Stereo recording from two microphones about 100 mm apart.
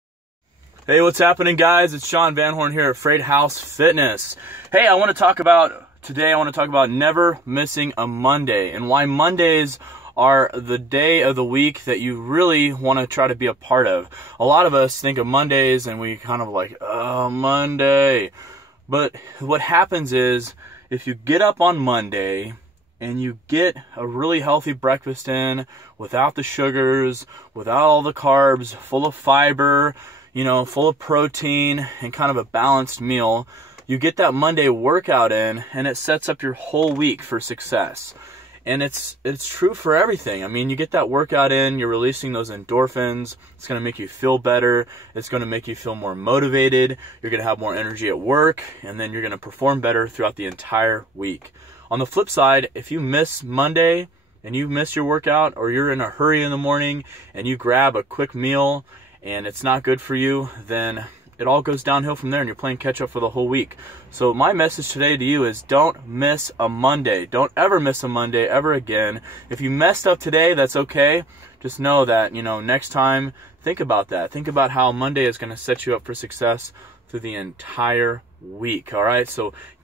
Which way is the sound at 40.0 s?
25° right (ahead or behind).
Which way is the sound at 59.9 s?
25° right (ahead or behind).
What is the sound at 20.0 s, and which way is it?
Speech, 25° right (ahead or behind).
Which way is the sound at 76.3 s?
25° right (ahead or behind).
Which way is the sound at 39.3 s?
20° right (ahead or behind).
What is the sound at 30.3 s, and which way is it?
Speech, 35° right (ahead or behind).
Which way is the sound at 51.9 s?
25° right (ahead or behind).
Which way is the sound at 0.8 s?
30° right (ahead or behind).